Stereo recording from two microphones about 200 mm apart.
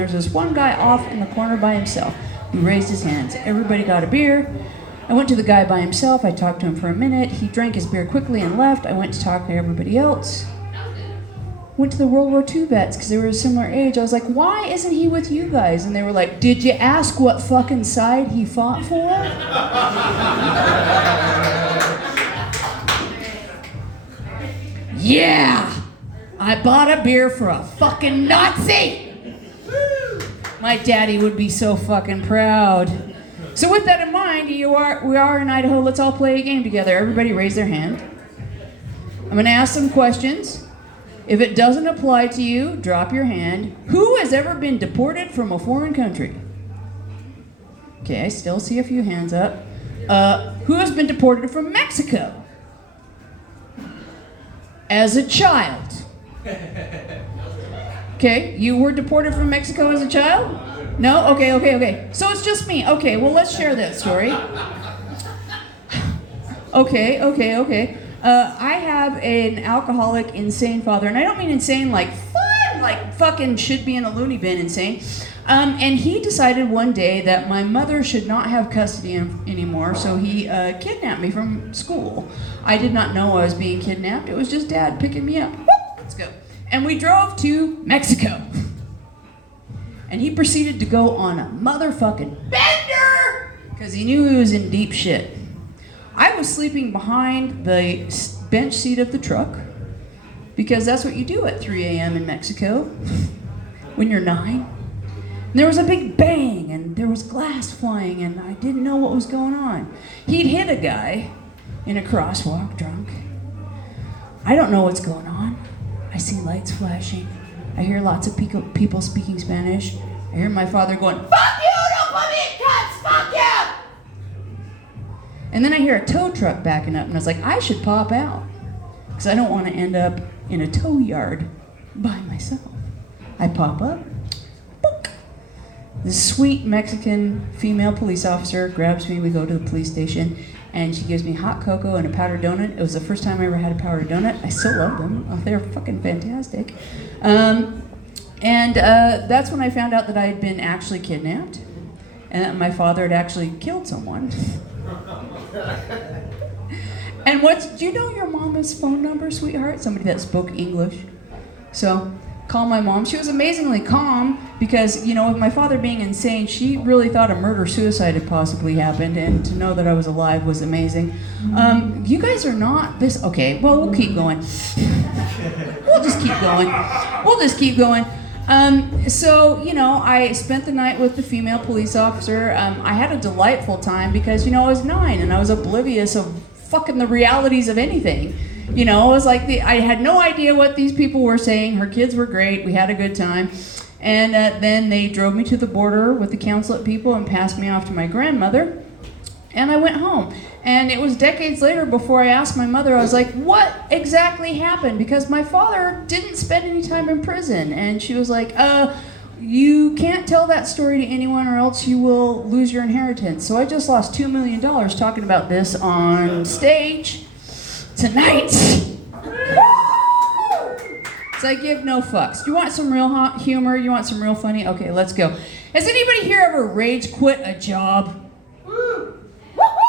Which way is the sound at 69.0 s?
40° right (ahead or behind).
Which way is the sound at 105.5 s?
45° right (ahead or behind).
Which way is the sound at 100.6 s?
40° right (ahead or behind).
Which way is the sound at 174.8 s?
40° right (ahead or behind).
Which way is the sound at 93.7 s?
45° right (ahead or behind).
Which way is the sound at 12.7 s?
45° right (ahead or behind).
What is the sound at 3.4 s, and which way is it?
A woman's voice, 45° right (ahead or behind).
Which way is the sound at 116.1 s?
40° right (ahead or behind).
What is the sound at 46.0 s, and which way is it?
A woman's voice, 40° right (ahead or behind).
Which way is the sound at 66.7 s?
40° right (ahead or behind).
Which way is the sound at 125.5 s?
40° right (ahead or behind).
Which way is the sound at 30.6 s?
40° right (ahead or behind).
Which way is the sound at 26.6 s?
45° right (ahead or behind).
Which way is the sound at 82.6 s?
45° right (ahead or behind).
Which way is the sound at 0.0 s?
45° right (ahead or behind).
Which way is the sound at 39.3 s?
45° right (ahead or behind).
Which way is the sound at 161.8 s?
45° right (ahead or behind).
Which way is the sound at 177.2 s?
40° right (ahead or behind).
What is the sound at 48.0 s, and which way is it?
A woman's voice, 45° right (ahead or behind).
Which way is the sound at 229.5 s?
30° left (ahead or behind).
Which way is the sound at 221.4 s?
40° right (ahead or behind).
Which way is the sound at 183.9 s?
40° right (ahead or behind).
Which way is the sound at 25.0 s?
40° right (ahead or behind).